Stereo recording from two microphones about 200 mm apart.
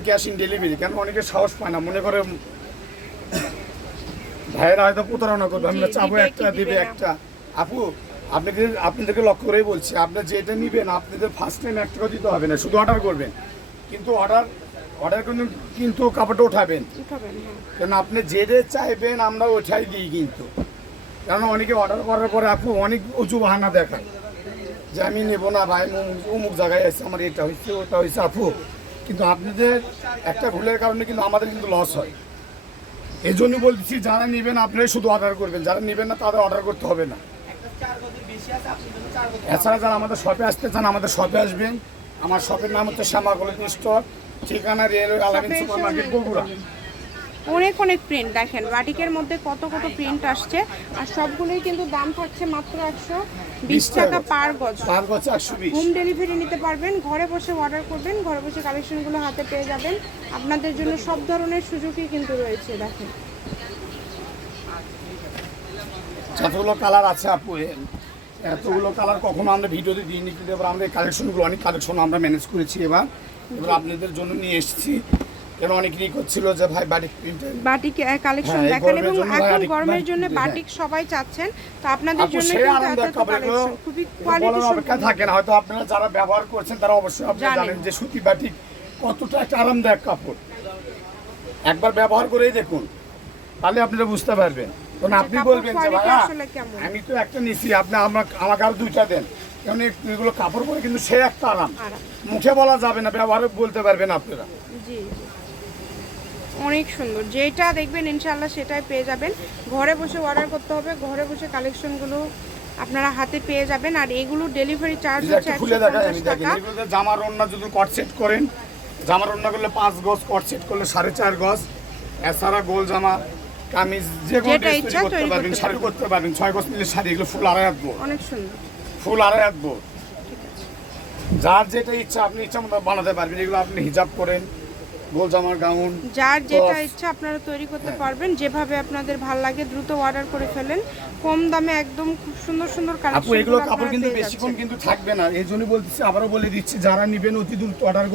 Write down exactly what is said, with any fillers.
Cash in delivery, কেন অনেকে সাহস পায় না, মনে করে ভাইয়েরা হয়তো প্রতারণা করবে, আমরা চাবো একটা দিবে একটা। আপু আপনাদের আপনাদেরকে লক্ষ্য করেই বলছি, আপনার যেটা নেবেন আপনাদের ফার্স্ট টাইম এক টাকা দিতে হবে না, শুধু অর্ডার করবেন। কিন্তু অর্ডার অর্ডার কিন্তু কিন্তু কাপড়টা উঠাবেন, কারণ আপনি যেটা চাইবেন আমরা ওঠাই দিই। কিন্তু কারণ অনেকে অর্ডার করার পরে আপু অনেক উঁচু বাহানা দেখায় যে আমি নেবো না ভাই, অমুক জায়গায় আছে, আমার এটা হয়েছে ওটা হয়েছে। আপু কিন্তু আপনাদের একটা ভুলের কারণে কিন্তু আমাদের কিন্তু লস হয়। এই জন্য বলছি যারা নেবেন আপনারাই শুধু অর্ডার করবেন, যারা নেবেন না তাদের অর্ডার করতে হবে না। এছাড়া যারা আমাদের শপে আসতে চান আমাদের শপে আসবেন। আমার শপের নাম হচ্ছে শ্যামা ক্লথিং স্টোর, ঠিকানা রেলওয়ে আলামিন সুপার মার্কেট বগুড়া। অনেক অনেক প্রিন্ট দেখেন, বাটিকের মধ্যে কত কত প্রিন্ট আসছে, আর সবগুলোই কিন্তু দাম থাকছে মাত্র একশো বিশ টাকা পার গজ। পার গজ একশো বিশ। হোম ডেলিভারি নিতে পারবেন, ঘরে বসে অর্ডার করবেন, ঘরে বসে কালেকশনগুলো হাতে পেয়ে যাবেন। আপনাদের জন্য সব ধরনের সুযোগই কিন্তু রয়েছে। দেখেন যতগুলো কালার আছে আপু, এতগুলো কালার কখনো আমরা ভিডিওতে দিইনি, কিন্তু এবার আমরা এই কালেকশনগুলো অনেক কালেকশন আমরা ম্যানেজ করেছি। এবার এবার আপনাদের জন্য নিয়ে এসেছি, কারণ অনেকেই করছিল যে ভাই বাটিক প্রিন্টের বাটিক কালেকশন দেখেন, এবং এখন গরমের জন্য বাটিক সবাই চাচ্ছেন, তো আপনাদের জন্য কিন্তু কালেকশন খুবই কোয়ালিটি সম্পন্ন থাকে না। হয়তো আপনারা যারা ব্যবহার করছেন তারা অবশ্যই আপনারা জানেন যে সুতি বাটিক কতটা একটা আরামদায়ক কাপড়। একবার ব্যবহার করেই দেখুন, তাহলে আপনারা বুঝতে পারবেন। কারণ আপনি বলবেন যে ভাইয়া আমি তো একটা নিছি, আপনি আমাকে আরো দুইটা দেন, কারণ এগুলো কাপড় পরে কিন্তু সে একটা আরাম, মুখে বলা যাবে না, ব্যবহারে বলতে পারবেন আপনারা। জি অনেক সুন্দর, যেটা দেখবেন ইনশাআল্লাহ সেটাই পেয়ে যাবেন। ঘরে বসে অর্ডার করতে হবে, ঘরে বসে কালেকশনগুলো আপনারা হাতে পেয়ে যাবেন। আর এগুলো ডেলিভারি চার্জ হচ্ছে একশো পঞ্চাশ টাকা। এগুলো জামার ওড়না যদি কট সেট করেন, জামার ওড়না করলে পাঁচ গজ, কট সেট করলে সাড়ে চার গজ। এছাড়া গোল জামা কামিজ যে কোনো ড্রেস তৈরি করতে পারবেন, শাড়ি করতে পারবেন। ছয় গজ নিলে শাড়ি, এগুলো ফুল আড়াই হাত বো, অনেক সুন্দর ফুল আড়াই হাত বো। যার যেটা ইচ্ছা আপনি ইচ্ছা মতো বানাতে পারবেন। এগুলো আপনি হিজাব করেন, গোল জামার গাউন, যার যেটা ইচ্ছা আপনারা তৈরি করতে পারবেন, যেভাবে আপনাদের ভালো লাগে দ্রুত অর্ডার করে ফেলেন। কম দামে একদম খুব সুন্দর সুন্দর কালেকশন। আপু এগুলো কাপড় কিন্তু বেশিক্ষণ কিন্তু থাকবে না, এই জন্য বলতেছি, আবারও বলে দিচ্ছি, যারা নেবেন অতি দ্রুত অর্ডার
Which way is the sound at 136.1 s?
Centre (ahead or behind).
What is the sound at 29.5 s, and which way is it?
A man's voice, 25° right (ahead or behind).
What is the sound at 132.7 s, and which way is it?
Speech, 5° right (ahead or behind).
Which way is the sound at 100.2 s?
20° right (ahead or behind).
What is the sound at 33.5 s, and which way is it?
A man's voice, 50° right (ahead or behind).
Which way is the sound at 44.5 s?
30° right (ahead or behind).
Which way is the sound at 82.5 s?
25° right (ahead or behind).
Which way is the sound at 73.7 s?
25° right (ahead or behind).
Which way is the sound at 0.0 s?
25° right (ahead or behind).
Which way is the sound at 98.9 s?
35° right (ahead or behind).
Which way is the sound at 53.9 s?
10° right (ahead or behind).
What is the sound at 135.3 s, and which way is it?
A man's voice, 50° right (ahead or behind).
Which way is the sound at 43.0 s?
20° right (ahead or behind).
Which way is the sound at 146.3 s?
55° right (ahead or behind).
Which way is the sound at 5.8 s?
40° right (ahead or behind).